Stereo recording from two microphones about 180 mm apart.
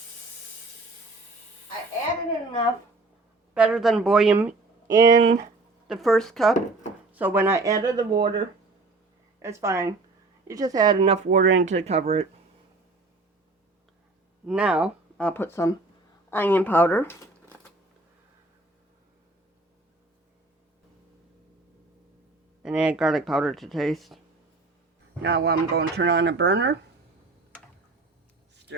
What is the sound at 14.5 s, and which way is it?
Speech, 5° right (ahead or behind).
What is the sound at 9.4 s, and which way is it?
A woman's voice, 15° right (ahead or behind).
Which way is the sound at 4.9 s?
20° right (ahead or behind).